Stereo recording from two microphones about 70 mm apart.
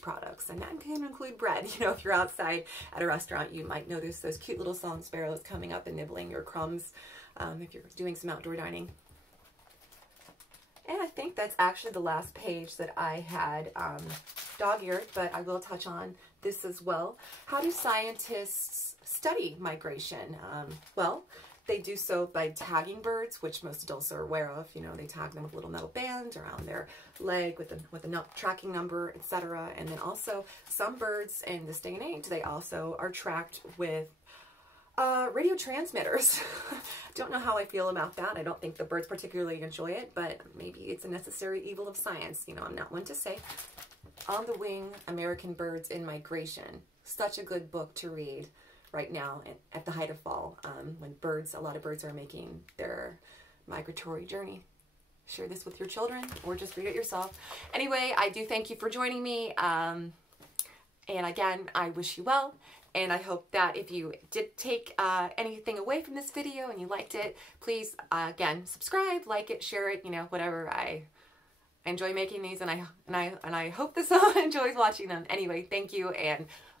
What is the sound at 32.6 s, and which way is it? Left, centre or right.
Speech, right.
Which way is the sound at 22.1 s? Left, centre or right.
Right.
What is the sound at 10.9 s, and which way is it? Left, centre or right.
Speech, right.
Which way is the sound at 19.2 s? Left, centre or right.
Right.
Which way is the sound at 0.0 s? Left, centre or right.
Right.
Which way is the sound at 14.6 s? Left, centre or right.
Right.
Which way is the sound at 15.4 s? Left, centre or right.
Right.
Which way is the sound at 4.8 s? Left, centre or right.
Right.